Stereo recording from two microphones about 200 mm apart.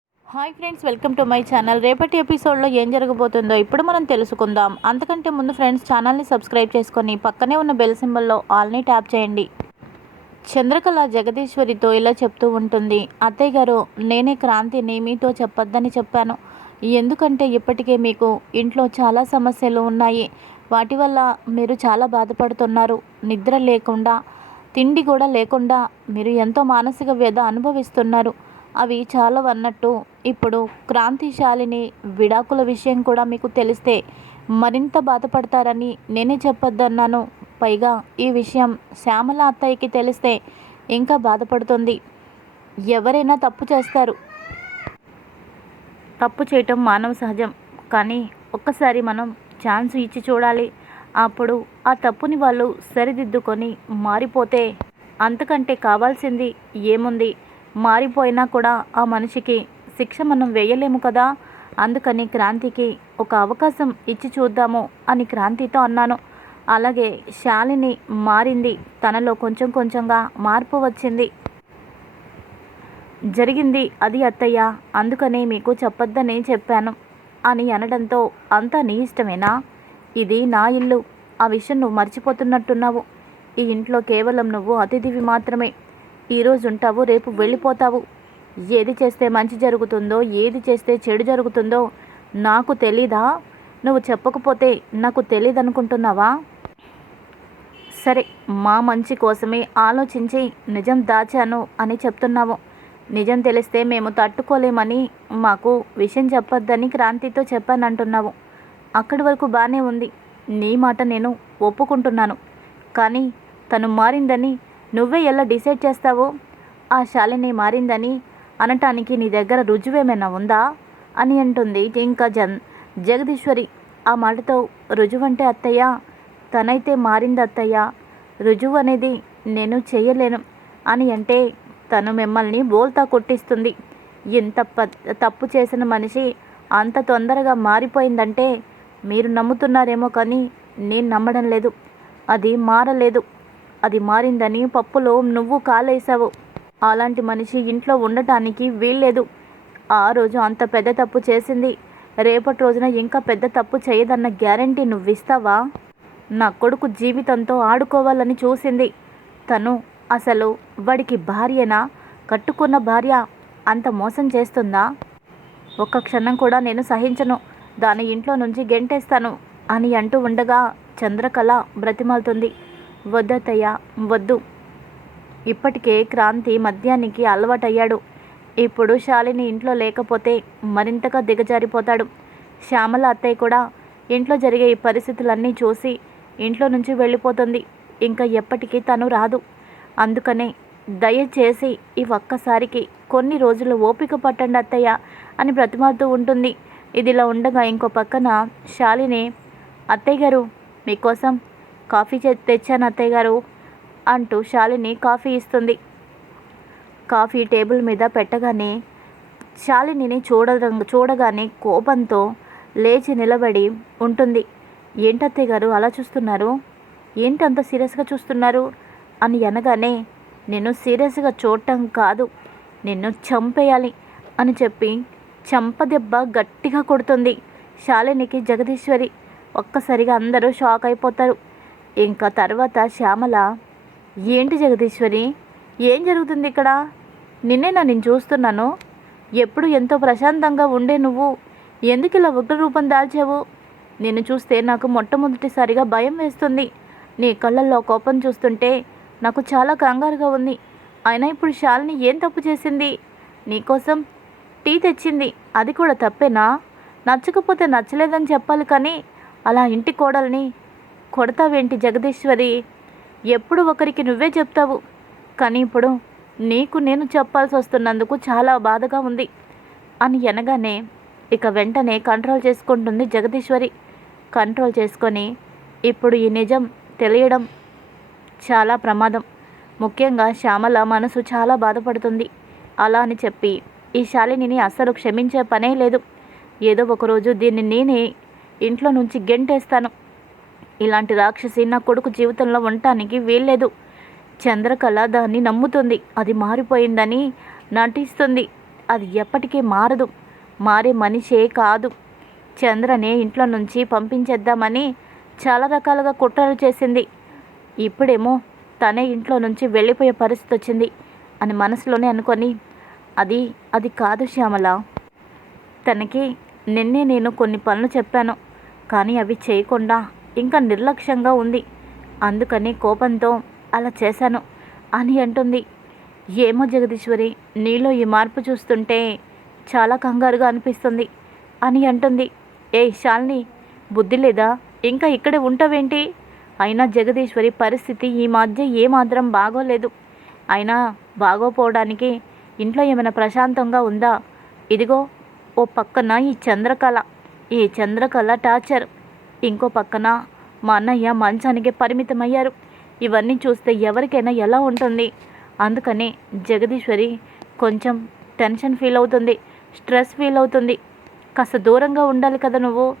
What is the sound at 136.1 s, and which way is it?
A woman's voice, 15° right (ahead or behind).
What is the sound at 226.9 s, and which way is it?
Speech, 5° right (ahead or behind).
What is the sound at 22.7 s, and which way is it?
A woman's voice, 35° right (ahead or behind).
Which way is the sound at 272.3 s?
10° right (ahead or behind).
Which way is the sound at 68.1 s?
10° right (ahead or behind).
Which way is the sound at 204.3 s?
10° right (ahead or behind).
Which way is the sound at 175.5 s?
15° right (ahead or behind).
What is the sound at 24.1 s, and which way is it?
A woman's voice, 35° right (ahead or behind).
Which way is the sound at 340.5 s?
5° right (ahead or behind).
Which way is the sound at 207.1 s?
15° right (ahead or behind).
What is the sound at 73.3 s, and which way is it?
A woman's voice, 15° right (ahead or behind).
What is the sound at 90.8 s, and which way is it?
Speech, 15° right (ahead or behind).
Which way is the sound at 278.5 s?
5° right (ahead or behind).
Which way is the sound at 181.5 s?
10° right (ahead or behind).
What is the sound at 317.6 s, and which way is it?
A woman's voice, 5° right (ahead or behind).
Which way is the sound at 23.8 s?
20° right (ahead or behind).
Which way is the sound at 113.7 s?
10° right (ahead or behind).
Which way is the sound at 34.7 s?
35° right (ahead or behind).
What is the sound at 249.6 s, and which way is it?
A woman's voice, 10° right (ahead or behind).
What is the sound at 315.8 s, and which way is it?
A woman's voice, 10° right (ahead or behind).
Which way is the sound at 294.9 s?
10° right (ahead or behind).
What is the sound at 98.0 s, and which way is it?
Speech, 10° right (ahead or behind).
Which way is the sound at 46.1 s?
10° right (ahead or behind).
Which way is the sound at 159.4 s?
10° right (ahead or behind).